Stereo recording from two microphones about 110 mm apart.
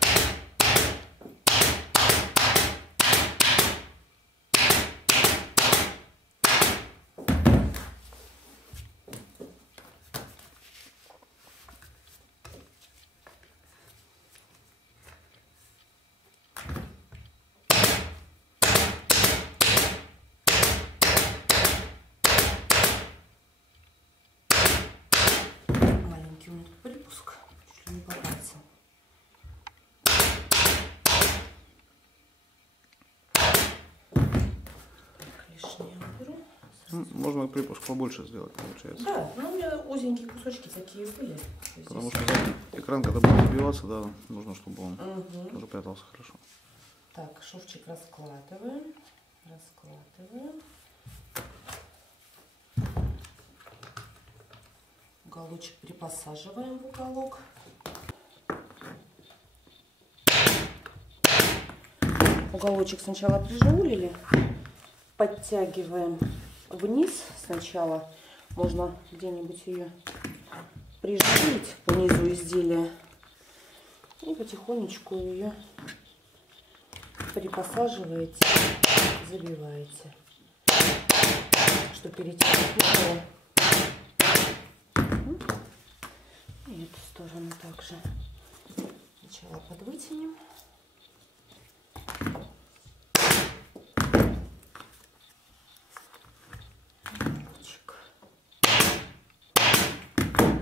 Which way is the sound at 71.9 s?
25° left (ahead or behind).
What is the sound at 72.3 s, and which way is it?
Speech, 5° left (ahead or behind).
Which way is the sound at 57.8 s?
10° left (ahead or behind).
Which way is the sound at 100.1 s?
20° left (ahead or behind).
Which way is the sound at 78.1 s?
Centre (ahead or behind).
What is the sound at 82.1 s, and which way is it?
Speech, centre (ahead or behind).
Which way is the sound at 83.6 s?
Centre (ahead or behind).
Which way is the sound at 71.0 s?
Centre (ahead or behind).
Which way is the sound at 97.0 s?
15° left (ahead or behind).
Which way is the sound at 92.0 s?
20° left (ahead or behind).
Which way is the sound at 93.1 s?
5° right (ahead or behind).